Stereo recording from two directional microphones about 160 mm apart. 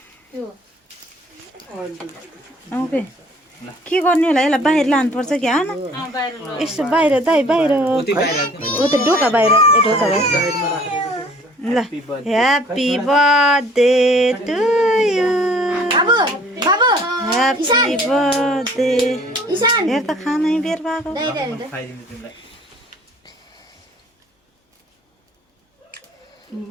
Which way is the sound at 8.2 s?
70° left (ahead or behind).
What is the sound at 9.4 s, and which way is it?
Speech, 35° left (ahead or behind).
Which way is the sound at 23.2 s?
25° left (ahead or behind).